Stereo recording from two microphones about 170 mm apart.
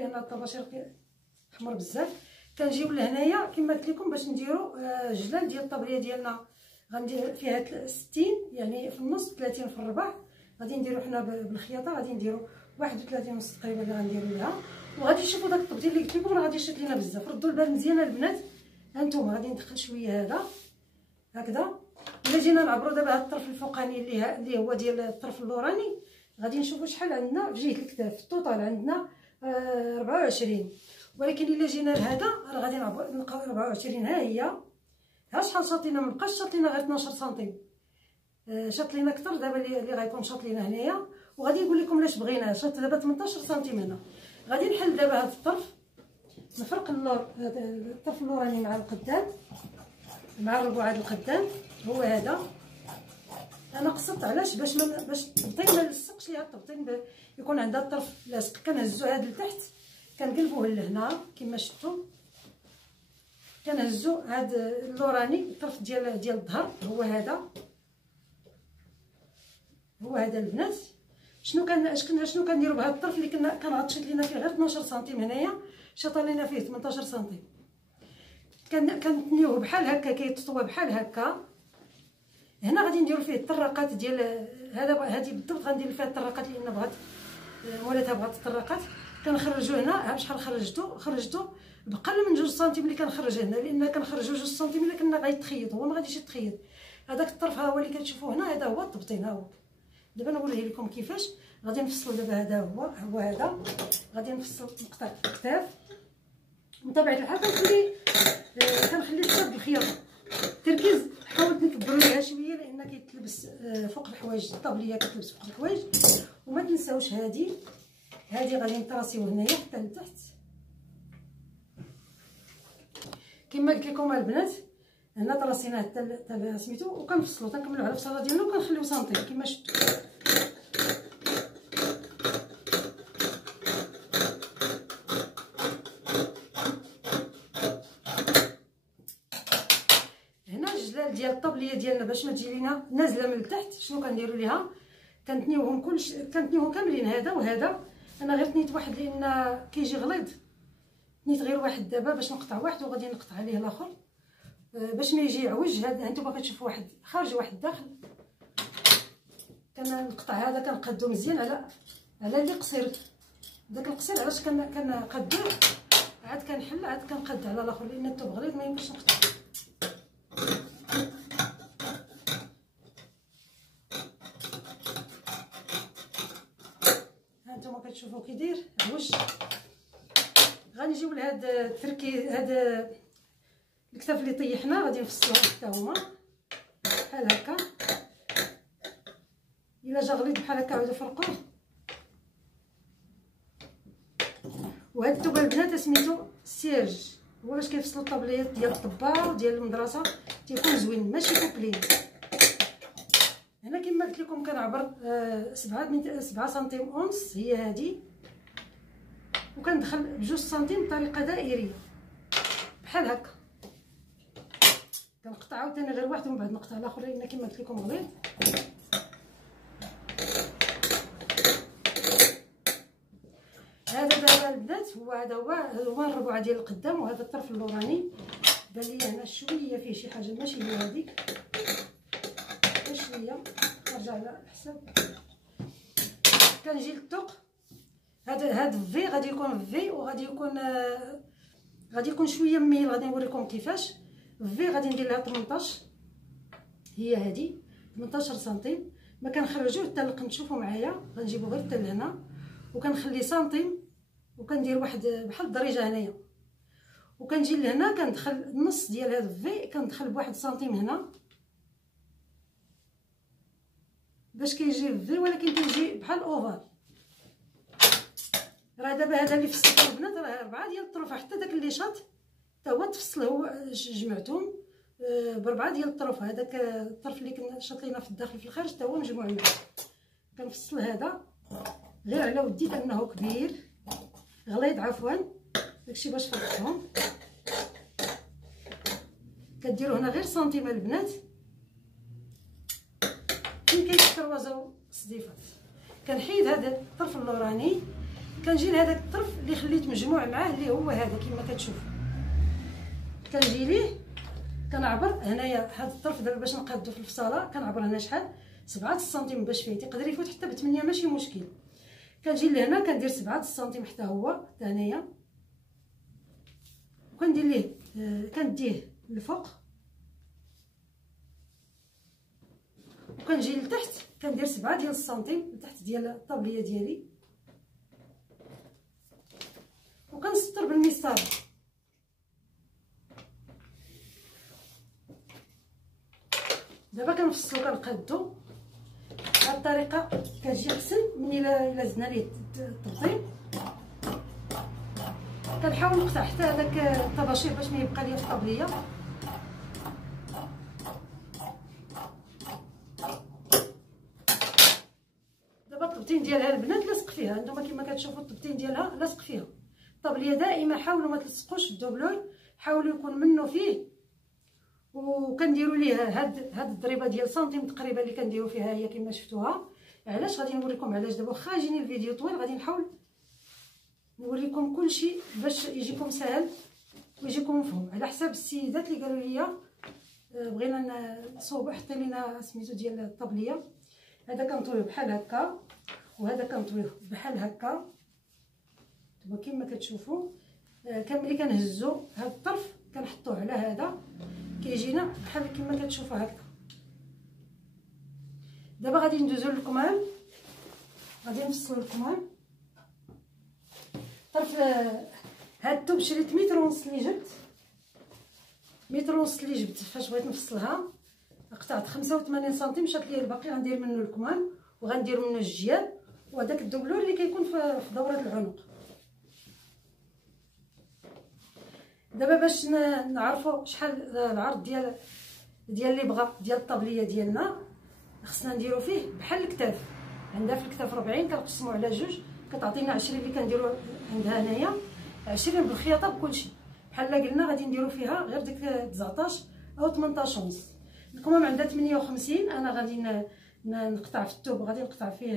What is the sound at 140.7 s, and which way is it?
Speech, centre (ahead or behind).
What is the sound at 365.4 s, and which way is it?
A woman's voice, centre (ahead or behind).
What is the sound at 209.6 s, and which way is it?
Speech, 5° left (ahead or behind).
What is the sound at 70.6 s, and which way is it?
Speech, 5° right (ahead or behind).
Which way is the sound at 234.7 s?
10° right (ahead or behind).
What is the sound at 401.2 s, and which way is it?
A woman's voice, 20° right (ahead or behind).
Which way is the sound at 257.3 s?
Centre (ahead or behind).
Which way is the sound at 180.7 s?
Centre (ahead or behind).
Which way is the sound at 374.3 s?
5° right (ahead or behind).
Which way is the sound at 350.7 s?
10° left (ahead or behind).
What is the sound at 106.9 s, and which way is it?
A woman's voice, 15° left (ahead or behind).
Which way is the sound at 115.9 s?
15° left (ahead or behind).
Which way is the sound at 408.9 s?
5° right (ahead or behind).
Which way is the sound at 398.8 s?
10° right (ahead or behind).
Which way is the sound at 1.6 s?
Centre (ahead or behind).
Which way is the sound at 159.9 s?
25° right (ahead or behind).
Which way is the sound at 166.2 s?
Centre (ahead or behind).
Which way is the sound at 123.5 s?
5° right (ahead or behind).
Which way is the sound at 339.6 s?
10° right (ahead or behind).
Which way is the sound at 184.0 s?
Centre (ahead or behind).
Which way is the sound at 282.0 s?
5° left (ahead or behind).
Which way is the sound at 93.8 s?
Centre (ahead or behind).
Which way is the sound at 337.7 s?
5° right (ahead or behind).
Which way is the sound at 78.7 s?
5° right (ahead or behind).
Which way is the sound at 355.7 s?
5° right (ahead or behind).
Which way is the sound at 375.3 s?
5° right (ahead or behind).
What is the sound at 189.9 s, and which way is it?
Speech, centre (ahead or behind).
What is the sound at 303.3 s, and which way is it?
A woman's voice, 5° left (ahead or behind).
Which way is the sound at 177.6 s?
5° right (ahead or behind).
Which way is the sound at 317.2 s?
Centre (ahead or behind).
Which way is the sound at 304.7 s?
5° left (ahead or behind).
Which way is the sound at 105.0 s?
10° left (ahead or behind).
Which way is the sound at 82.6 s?
5° right (ahead or behind).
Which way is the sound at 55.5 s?
5° right (ahead or behind).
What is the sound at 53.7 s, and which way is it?
A woman's voice, 15° right (ahead or behind).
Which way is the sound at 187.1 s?
Centre (ahead or behind).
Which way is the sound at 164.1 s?
20° right (ahead or behind).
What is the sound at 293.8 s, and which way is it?
Dishes, centre (ahead or behind).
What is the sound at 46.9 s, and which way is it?
A woman's voice, 10° left (ahead or behind).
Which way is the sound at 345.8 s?
5° right (ahead or behind).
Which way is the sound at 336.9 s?
5° right (ahead or behind).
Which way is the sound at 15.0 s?
10° right (ahead or behind).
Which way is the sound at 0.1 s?
5° right (ahead or behind).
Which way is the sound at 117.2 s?
15° right (ahead or behind).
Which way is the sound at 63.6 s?
10° right (ahead or behind).